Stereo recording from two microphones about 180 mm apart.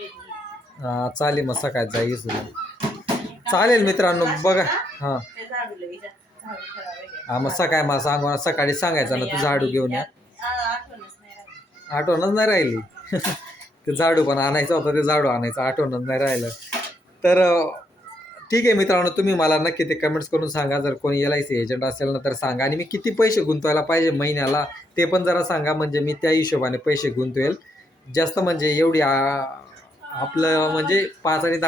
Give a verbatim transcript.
हा चालेल मग सकाळी जाईस चालेल मित्रांनो बघा हां हा मग सकाळी मला सांगू सकाळी सांगायचं ना तू झाडू घेऊन या आठवणच नाही राहिली ते झाडू पण आणायचं होतं ते झाडू आणायचं आठवणच नाही राहिलं तर ठीक आहे मित्रांनो तुम्ही मला नक्की ते कमेंट्स करून सांगा जर कोणी एल आय सी एजंट असेल ना तर सांगा आणि मी किती पैसे गुंतवायला पाहिजे महिन्याला ते पण जरा सांगा म्हणजे मी त्या हिशोबाने पैसे गुंतवेल जास्त म्हणजे एवढी आपलं म्हणजे पाच आणि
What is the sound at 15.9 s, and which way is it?
Speech, 15° left (ahead or behind).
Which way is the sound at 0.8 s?
15° left (ahead or behind).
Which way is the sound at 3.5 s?
20° left (ahead or behind).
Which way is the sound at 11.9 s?
15° left (ahead or behind).